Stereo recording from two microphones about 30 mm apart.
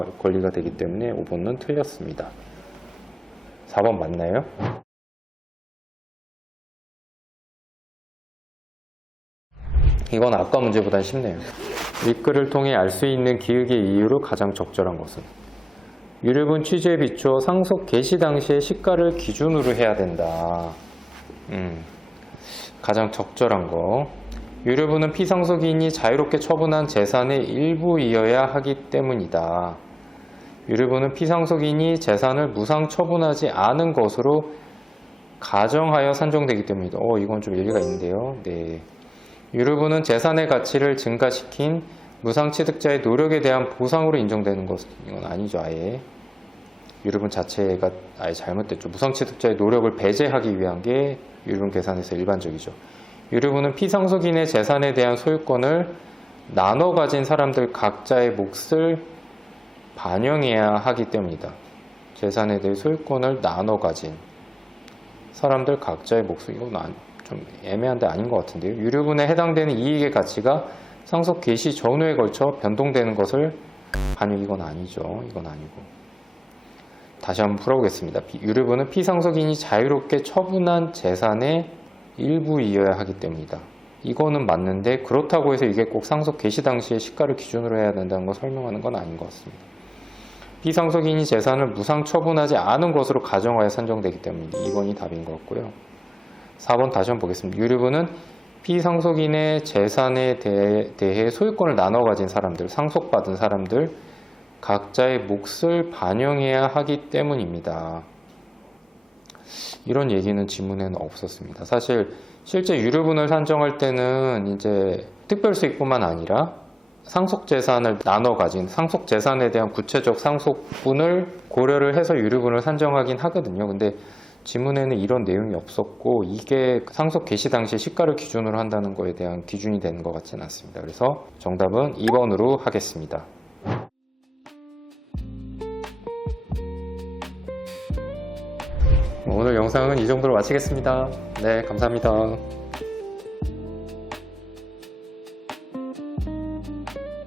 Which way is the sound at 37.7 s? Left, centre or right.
Centre.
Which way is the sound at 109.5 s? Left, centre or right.
Centre.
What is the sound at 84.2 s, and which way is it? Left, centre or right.
Speech, left.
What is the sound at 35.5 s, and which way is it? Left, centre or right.
Speech, left.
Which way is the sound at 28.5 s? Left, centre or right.
Centre.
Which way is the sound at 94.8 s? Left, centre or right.
Centre.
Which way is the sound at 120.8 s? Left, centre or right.
Left.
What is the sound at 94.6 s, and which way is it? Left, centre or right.
Speech, centre.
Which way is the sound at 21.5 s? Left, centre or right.
Centre.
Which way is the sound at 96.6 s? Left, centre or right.
Left.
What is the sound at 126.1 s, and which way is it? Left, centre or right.
Speech, centre.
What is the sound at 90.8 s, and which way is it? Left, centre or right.
Speech, centre.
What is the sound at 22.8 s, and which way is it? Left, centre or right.
Speech, left.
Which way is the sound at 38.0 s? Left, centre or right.
Left.